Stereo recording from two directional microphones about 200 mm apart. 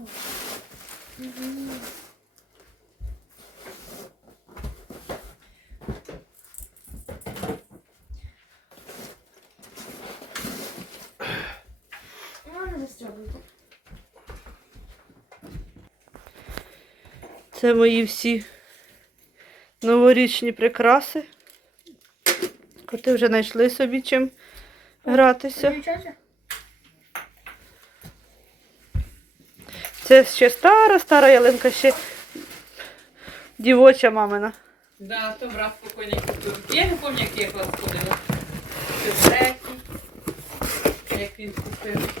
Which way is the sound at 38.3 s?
20° left (ahead or behind).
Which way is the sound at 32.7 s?
10° left (ahead or behind).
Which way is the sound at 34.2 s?
Centre (ahead or behind).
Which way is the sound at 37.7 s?
35° left (ahead or behind).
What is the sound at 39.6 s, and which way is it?
Roaring cats, 20° left (ahead or behind).